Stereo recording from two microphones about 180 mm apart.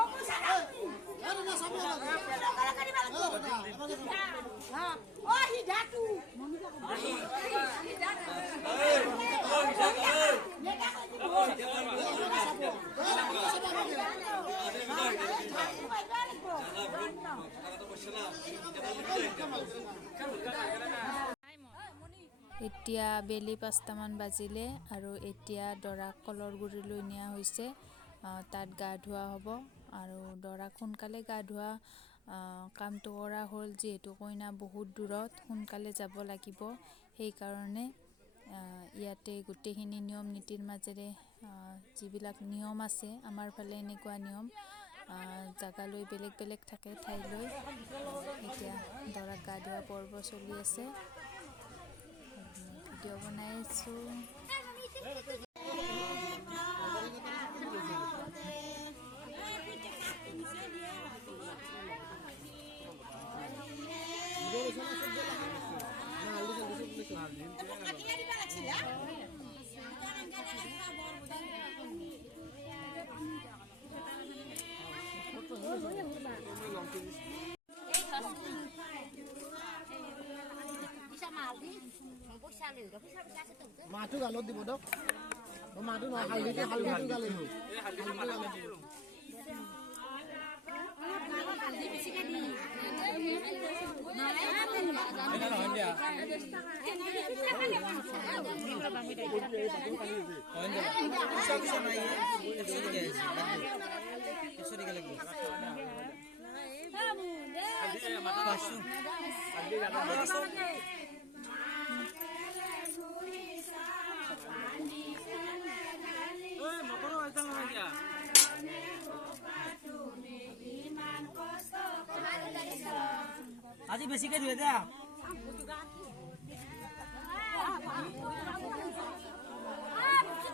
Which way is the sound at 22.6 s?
30° left (ahead or behind).